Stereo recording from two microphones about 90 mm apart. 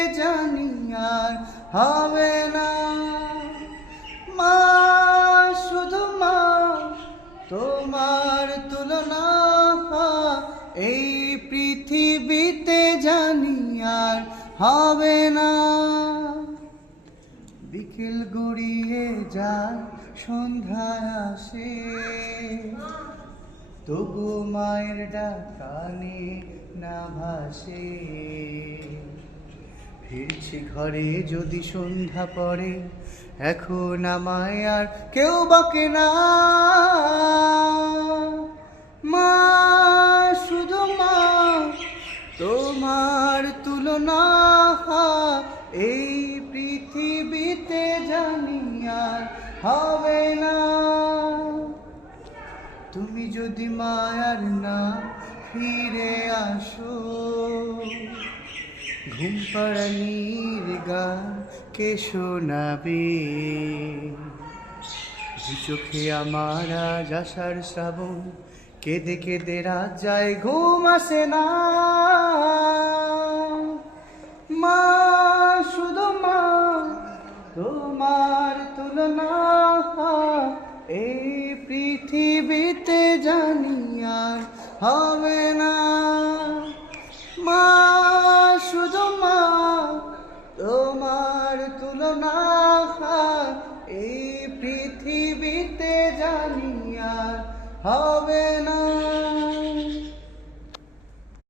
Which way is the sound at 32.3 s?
30° left (ahead or behind).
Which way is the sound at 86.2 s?
40° left (ahead or behind).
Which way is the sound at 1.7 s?
25° left (ahead or behind).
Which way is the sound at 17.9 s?
40° left (ahead or behind).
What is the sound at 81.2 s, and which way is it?
Mantra, 30° left (ahead or behind).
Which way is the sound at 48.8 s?
35° left (ahead or behind).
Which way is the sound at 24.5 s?
30° left (ahead or behind).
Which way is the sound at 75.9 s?
25° left (ahead or behind).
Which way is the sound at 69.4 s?
20° left (ahead or behind).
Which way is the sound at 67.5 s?
5° left (ahead or behind).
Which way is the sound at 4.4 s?
35° left (ahead or behind).